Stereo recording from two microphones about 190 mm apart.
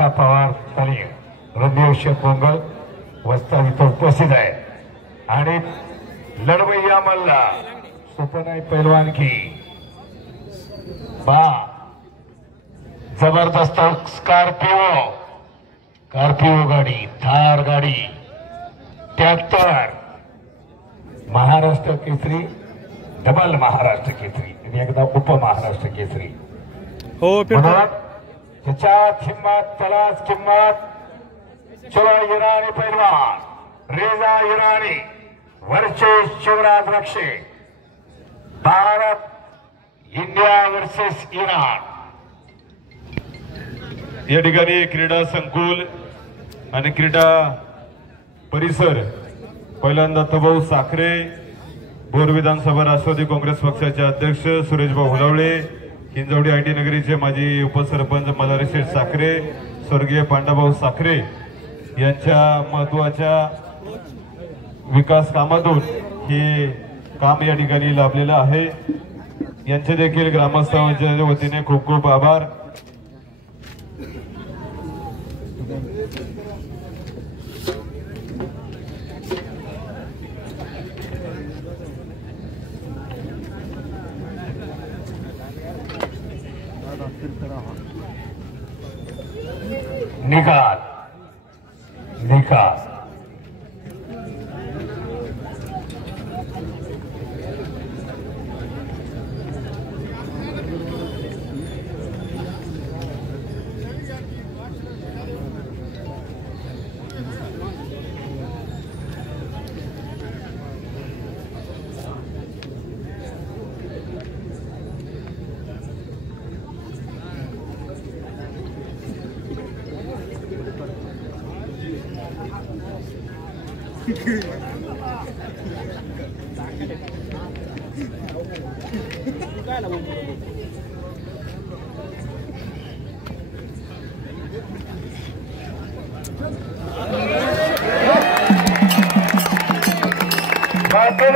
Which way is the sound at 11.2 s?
35° left (ahead or behind).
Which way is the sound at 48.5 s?
35° left (ahead or behind).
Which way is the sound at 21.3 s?
40° left (ahead or behind).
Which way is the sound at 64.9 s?
35° left (ahead or behind).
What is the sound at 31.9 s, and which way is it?
A man's voice, 40° left (ahead or behind).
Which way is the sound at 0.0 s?
35° left (ahead or behind).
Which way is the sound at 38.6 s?
50° left (ahead or behind).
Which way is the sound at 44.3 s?
40° left (ahead or behind).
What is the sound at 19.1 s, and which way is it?
A man's voice, 45° left (ahead or behind).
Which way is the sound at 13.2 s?
35° left (ahead or behind).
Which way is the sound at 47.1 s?
35° left (ahead or behind).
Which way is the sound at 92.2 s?
40° left (ahead or behind).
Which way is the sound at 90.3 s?
35° left (ahead or behind).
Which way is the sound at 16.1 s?
40° left (ahead or behind).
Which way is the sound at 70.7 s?
35° left (ahead or behind).